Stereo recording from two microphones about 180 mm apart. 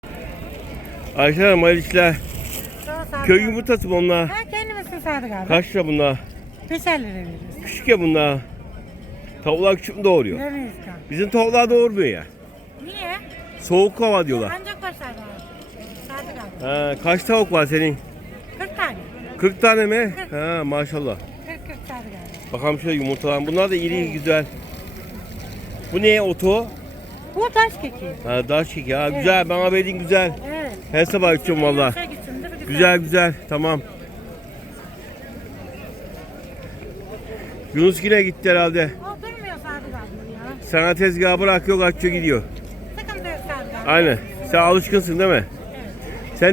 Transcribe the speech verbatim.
Ayşe Hanım hayırlı işler. Köy yumurtası mı onlar? Ha kendimizsin Sadık abi. Kaç lira bunlar? beşer lira veriyoruz. Küçük ya bunlar. Tavuklar küçük mü doğuruyor? Veremeyiz kan. Bizim tavuklar doğurmuyor ya. Niye? Soğuk hava diyorlar. Ancak var Sadık abi. Sadık abi. Ha, kaç tavuk var senin? kırk tane. kırk tane mi? kırk. Ha maşallah. kırk kırk Sadık abi. Bakalım şöyle yumurtalar. Bunlar da iri evet. Güzel. Bu ne oto? Bu taş keki. Ha taş keki. Ha evet. Güzel. Bana verdiğin güzel. Evet. Her sabah içiyorum valla. Güzel. güzel güzel. Tamam. Yunus yine gitti herhalde. O durmuyor Sadık abi ya. Sana tezgahı bırakıyor, kaçıyor gidiyor. Sıkıntı yok Sadık abi. Aynen. Sen alışkınsın değil mi?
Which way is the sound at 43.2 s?
10° left (ahead or behind).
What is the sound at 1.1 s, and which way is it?
Speech, 5° left (ahead or behind).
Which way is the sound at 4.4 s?
20° left (ahead or behind).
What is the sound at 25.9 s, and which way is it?
Speech, 5° left (ahead or behind).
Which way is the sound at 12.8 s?
10° left (ahead or behind).